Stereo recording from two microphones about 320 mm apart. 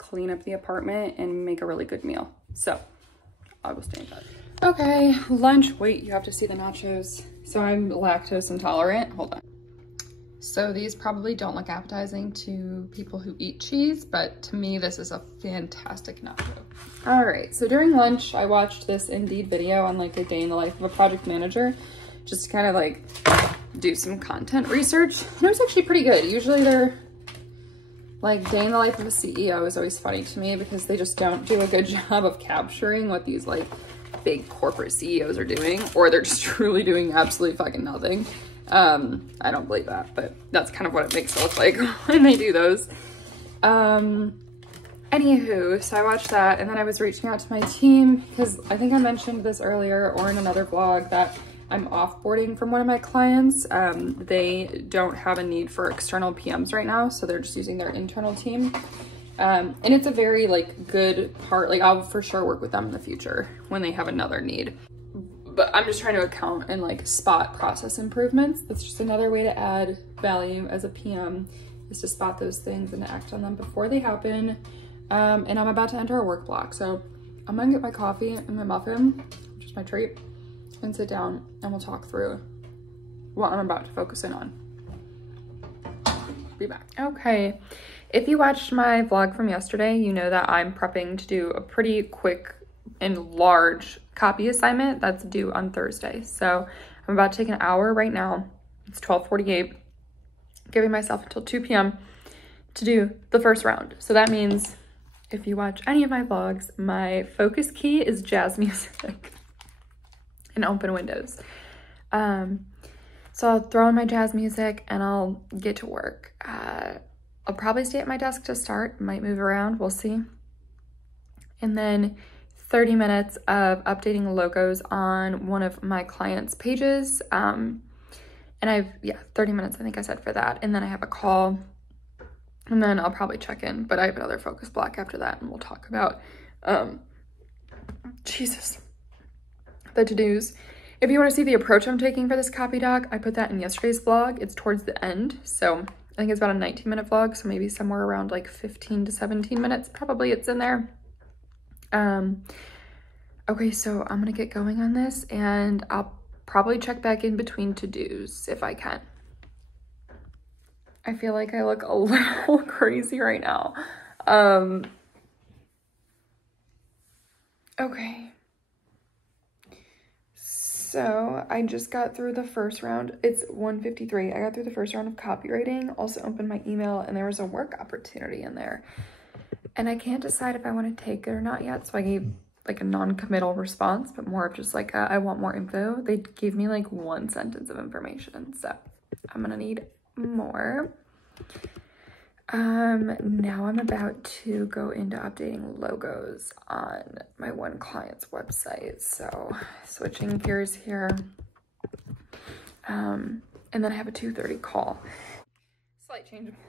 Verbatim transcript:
clean up the apartment and make a really good meal. So I will stay in bed. Okay, lunch. Wait, you have to see the nachos. So I'm lactose intolerant. Hold on. So these probably don't look appetizing to people who eat cheese, but to me, this is a fantastic nacho. All right, so during lunch, I watched this Indeed video on like a day in the life of a project manager, just to kind of like do some content research. And it was actually pretty good. Usually they're like day in the life of a C E O is always funny to me because they just don't do a good job of capturing what these like big corporate C E Os are doing, or they're just truly doing absolutely fucking nothing. Um, I don't believe that, but that's kind of what it makes it look like when they do those. Um, anywho, so I watched that, and then I was reaching out to my team because I think I mentioned this earlier or in another vlog that I'm offboarding from one of my clients. Um, they don't have a need for external P Ms right now, so they're just using their internal team. Um, and it's a very like good part, like I'll for sure work with them in the future when they have another need. But I'm just trying to account and like spot process improvements. That's just another way to add value as a P M, is to spot those things and act on them before they happen. Um, and I'm about to enter a work block. So I'm gonna get my coffee and my muffin, which is my treat, and sit down and we'll talk through what I'm about to focus in on. Be back. Okay, if you watched my vlog from yesterday, you know that I'm prepping to do a pretty quick and large copy assignment that's due on Thursday. So I'm about to take an hour right now. It's twelve forty-eight, giving myself until two P M to do the first round. So that means if you watch any of my vlogs, my focus key is jazz music and open windows. Um, so I'll throw in my jazz music and I'll get to work. Uh, I'll probably stay at my desk to start, might move around, we'll see. And then thirty minutes of updating logos on one of my clients' pages. Um, and I've, yeah, thirty minutes, I think I said for that. And then I have a call and then I'll probably check in, but I have another focus block after that and we'll talk about, um, Jesus, the to-dos. If you want to see the approach I'm taking for this copy doc, I put that in yesterday's vlog. It's towards the end. So I think it's about a nineteen minute vlog. So maybe somewhere around like fifteen to seventeen minutes, probably it's in there. Um, okay, so I'm gonna get going on this and I'll probably check back in between to-dos if I can. I feel like I look a little crazy right now. Um, okay. So I just got through the first round. It's one fifty-three. I got through the first round of copywriting, also opened my email, and there was a work opportunity in there. And I can't decide if I want to take it or not yet. So I gave like a non-committal response, but more of just like, a, I want more info. They gave me like one sentence of information. So I'm gonna need more. Um, now I'm about to go into updating logos on my one client's website. So switching gears here. Um, and then I have a two thirty call. Slight change of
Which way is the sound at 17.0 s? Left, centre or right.
Centre.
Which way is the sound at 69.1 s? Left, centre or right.
Centre.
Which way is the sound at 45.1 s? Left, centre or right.
Centre.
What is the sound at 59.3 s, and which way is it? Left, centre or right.
Speech, centre.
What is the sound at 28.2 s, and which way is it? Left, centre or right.
Speech, centre.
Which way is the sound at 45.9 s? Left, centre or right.
Centre.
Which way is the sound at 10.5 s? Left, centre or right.
Centre.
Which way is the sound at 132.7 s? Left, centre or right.
Centre.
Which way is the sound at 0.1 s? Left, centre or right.
Centre.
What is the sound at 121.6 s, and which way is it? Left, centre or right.
Speech, centre.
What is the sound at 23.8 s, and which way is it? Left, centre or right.
Speech, centre.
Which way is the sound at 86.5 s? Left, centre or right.
Centre.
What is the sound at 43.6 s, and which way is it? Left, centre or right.
Speech, centre.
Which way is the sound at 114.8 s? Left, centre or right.
Centre.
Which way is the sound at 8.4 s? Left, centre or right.
Centre.